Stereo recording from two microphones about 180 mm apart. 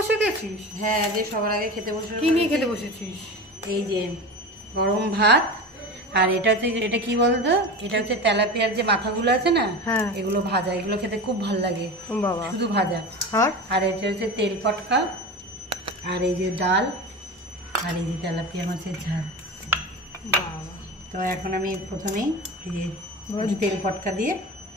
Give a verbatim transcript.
বসে গেছিস? হ্যাঁ, যে সবার আগে খেতে বসে। কি নিয়ে খেতে বসেছিস? এই যে গরম ভাত, আর এটা হচ্ছে, এটা কি বলতো, এটা হচ্ছে তেলাপিয়ার যে মাথাগুলো আছে না, হ্যাঁ, এগুলো ভাজা, এগুলো খেতে খুব ভালো লাগে বাবা, শুধু ভাজা। আর আর এটা হচ্ছে তেল পটকা, আর এই যে ডাল, আর এই যে তেলাপিয়া মাছের ঝাল বাবা। তো এখন আমি প্রথমেই এই যে তেল পটকা দিয়ে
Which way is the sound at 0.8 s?
55° right (ahead or behind).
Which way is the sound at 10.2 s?
65° right (ahead or behind).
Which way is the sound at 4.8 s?
65° right (ahead or behind).